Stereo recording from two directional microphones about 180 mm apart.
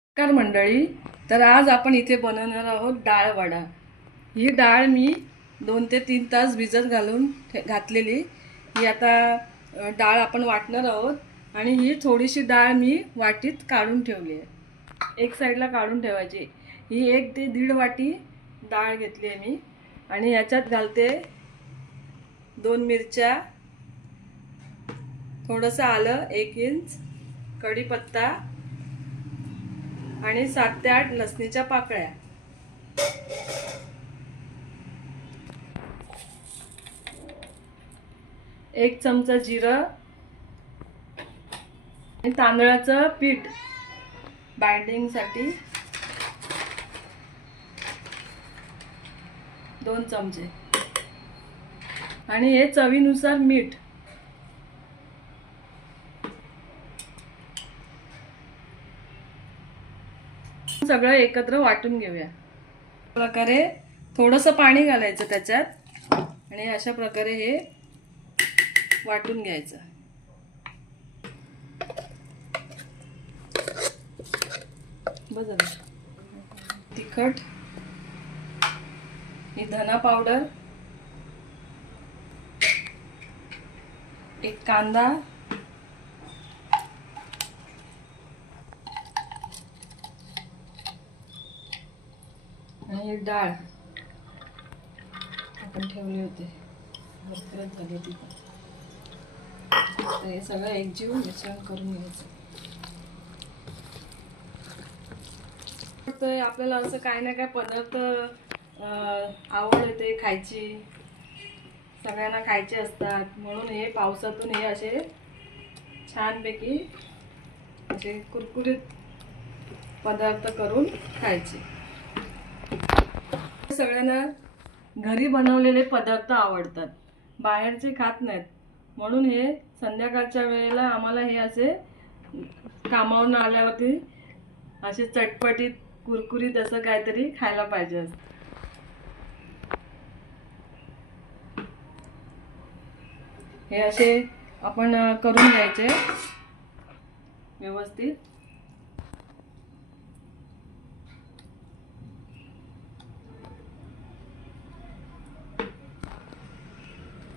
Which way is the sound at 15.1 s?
90° right.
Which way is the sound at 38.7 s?
90° right.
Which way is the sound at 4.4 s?
90° right.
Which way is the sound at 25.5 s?
70° right (ahead or behind).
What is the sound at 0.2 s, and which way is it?
A woman's voice, 70° right (ahead or behind).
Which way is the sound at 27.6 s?
90° right.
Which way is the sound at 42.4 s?
90° right.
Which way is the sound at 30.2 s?
70° right (ahead or behind).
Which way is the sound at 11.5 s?
70° right (ahead or behind).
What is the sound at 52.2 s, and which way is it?
Speech, 90° right.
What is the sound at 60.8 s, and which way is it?
Speech, 90° right.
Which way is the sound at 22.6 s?
75° right (ahead or behind).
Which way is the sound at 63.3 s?
50° right (ahead or behind).